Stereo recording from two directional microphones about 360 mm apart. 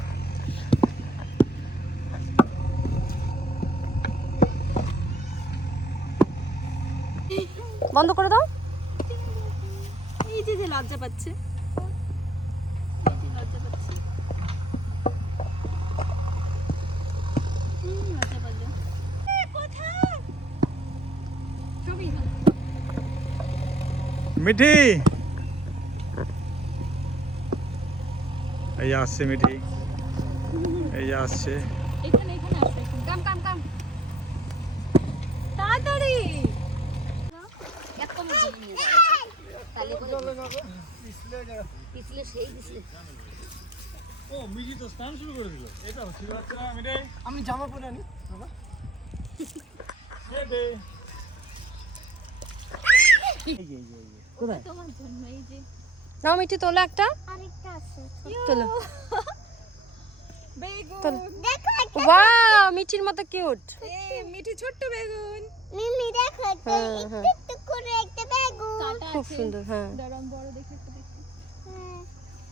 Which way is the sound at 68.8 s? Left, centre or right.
Centre.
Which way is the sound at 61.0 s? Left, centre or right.
Centre.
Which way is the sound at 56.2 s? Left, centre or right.
Centre.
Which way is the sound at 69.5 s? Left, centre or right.
Centre.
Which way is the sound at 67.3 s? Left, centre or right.
Centre.